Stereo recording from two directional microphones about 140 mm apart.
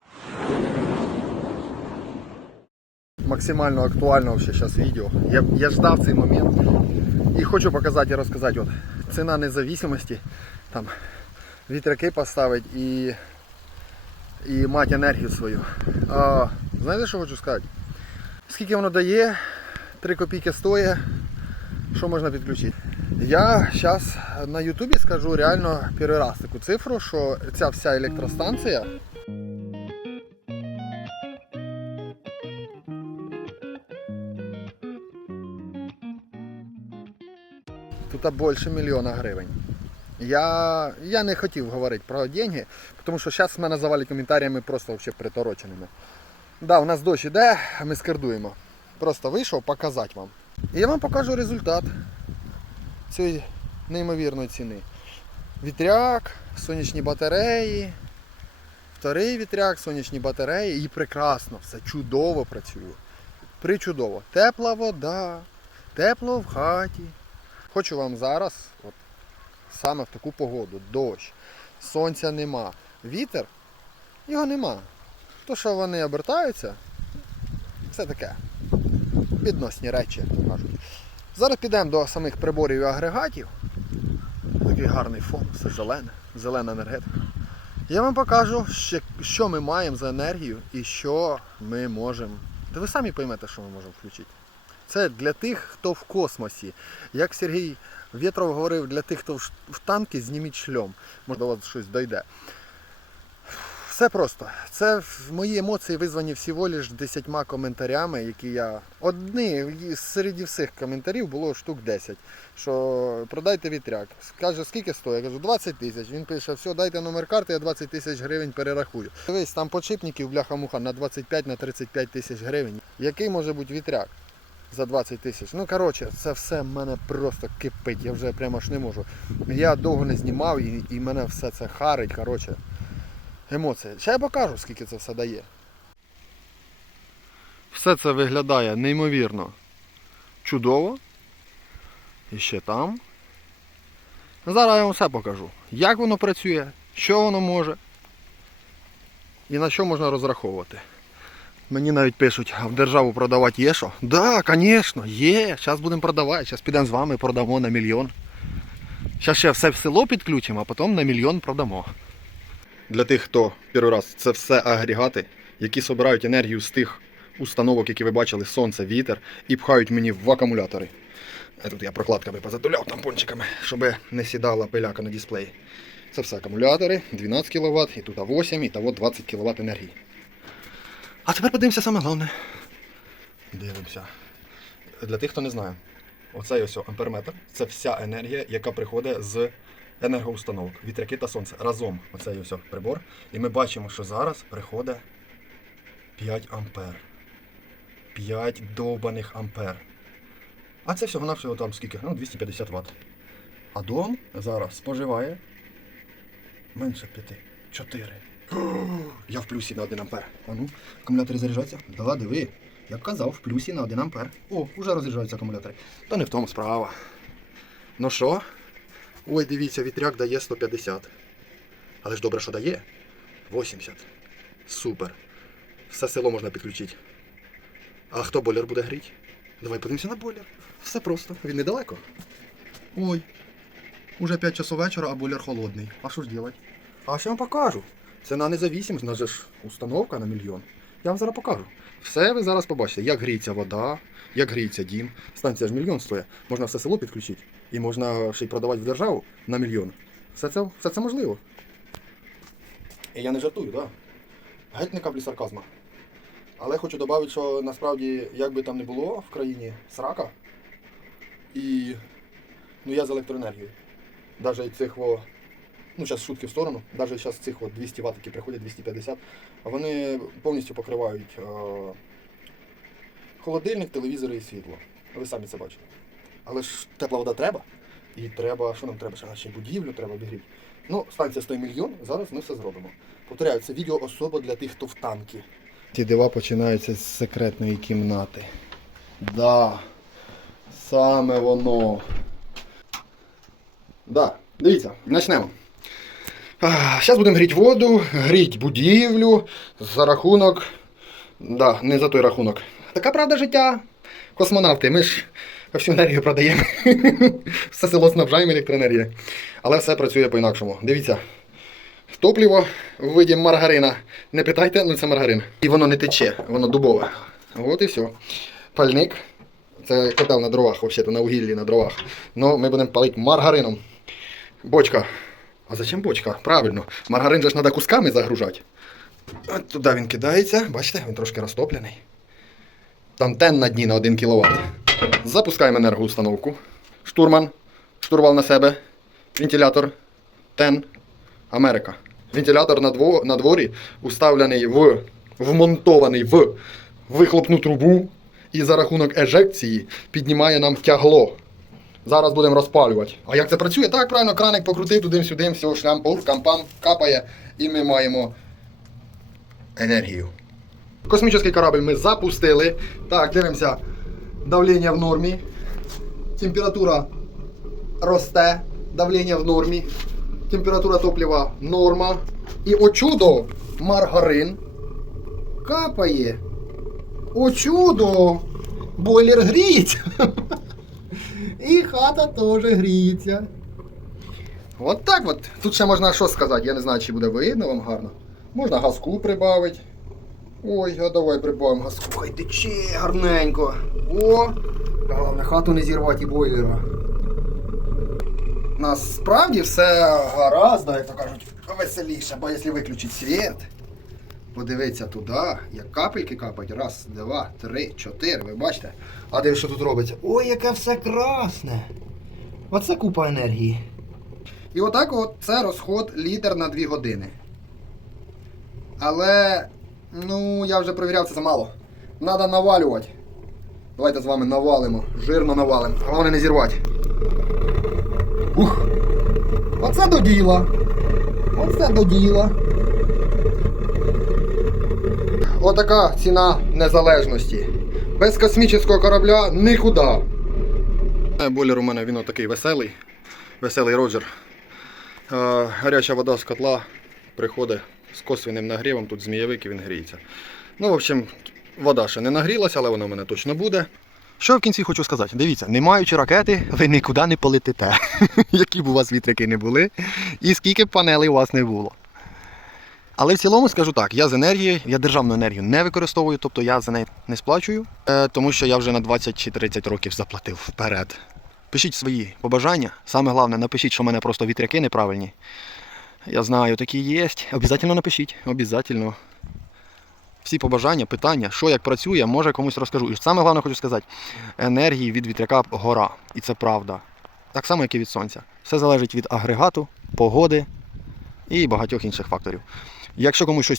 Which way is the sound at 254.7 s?
10° right (ahead or behind).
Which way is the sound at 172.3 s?
30° left (ahead or behind).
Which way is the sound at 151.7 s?
25° right (ahead or behind).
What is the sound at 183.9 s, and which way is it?
Speech, centre (ahead or behind).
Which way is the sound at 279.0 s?
5° right (ahead or behind).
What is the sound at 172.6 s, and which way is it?
Speech, 5° left (ahead or behind).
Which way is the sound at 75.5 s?
5° right (ahead or behind).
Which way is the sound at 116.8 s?
Centre (ahead or behind).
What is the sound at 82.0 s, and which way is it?
Speech, 5° right (ahead or behind).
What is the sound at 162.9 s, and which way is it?
Speech, centre (ahead or behind).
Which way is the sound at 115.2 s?
20° left (ahead or behind).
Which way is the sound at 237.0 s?
15° left (ahead or behind).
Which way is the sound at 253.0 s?
5° left (ahead or behind).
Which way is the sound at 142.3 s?
10° right (ahead or behind).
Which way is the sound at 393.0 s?
20° left (ahead or behind).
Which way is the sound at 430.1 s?
35° right (ahead or behind).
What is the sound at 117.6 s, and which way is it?
Speech, centre (ahead or behind).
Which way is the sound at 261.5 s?
Centre (ahead or behind).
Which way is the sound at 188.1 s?
Centre (ahead or behind).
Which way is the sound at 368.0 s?
10° left (ahead or behind).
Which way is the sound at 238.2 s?
Centre (ahead or behind).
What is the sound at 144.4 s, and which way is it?
Speech, 10° right (ahead or behind).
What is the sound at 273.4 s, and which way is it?
Speech, 5° right (ahead or behind).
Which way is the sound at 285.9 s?
75° left (ahead or behind).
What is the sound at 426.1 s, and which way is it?
Speech, 10° right (ahead or behind).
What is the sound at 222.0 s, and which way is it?
Speech, 5° left (ahead or behind).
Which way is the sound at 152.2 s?
5° right (ahead or behind).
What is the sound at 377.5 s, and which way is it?
Speech, centre (ahead or behind).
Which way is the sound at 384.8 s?
Centre (ahead or behind).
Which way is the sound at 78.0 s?
Centre (ahead or behind).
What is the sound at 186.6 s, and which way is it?
Speech, centre (ahead or behind).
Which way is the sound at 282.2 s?
15° right (ahead or behind).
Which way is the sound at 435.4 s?
Centre (ahead or behind).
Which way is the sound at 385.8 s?
30° left (ahead or behind).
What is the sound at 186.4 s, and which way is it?
Speech, 10° right (ahead or behind).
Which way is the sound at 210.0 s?
10° left (ahead or behind).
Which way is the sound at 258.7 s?
5° right (ahead or behind).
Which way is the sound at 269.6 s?
10° right (ahead or behind).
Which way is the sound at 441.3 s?
Centre (ahead or behind).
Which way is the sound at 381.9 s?
70° right (ahead or behind).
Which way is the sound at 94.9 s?
10° right (ahead or behind).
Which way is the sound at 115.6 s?
5° left (ahead or behind).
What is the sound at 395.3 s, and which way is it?
Speech, 40° right (ahead or behind).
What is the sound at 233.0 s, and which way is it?
Speech, centre (ahead or behind).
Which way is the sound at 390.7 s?
25° left (ahead or behind).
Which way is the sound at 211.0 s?
Centre (ahead or behind).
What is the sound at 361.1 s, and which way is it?
Speech, 10° left (ahead or behind).